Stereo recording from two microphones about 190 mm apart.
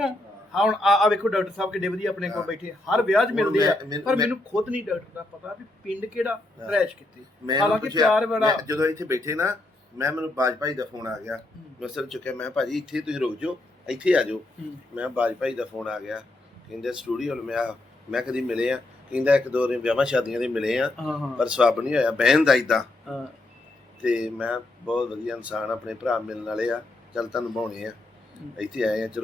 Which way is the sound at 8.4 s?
20° right (ahead or behind).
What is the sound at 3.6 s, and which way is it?
Speech, 20° right (ahead or behind).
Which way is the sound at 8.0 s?
5° right (ahead or behind).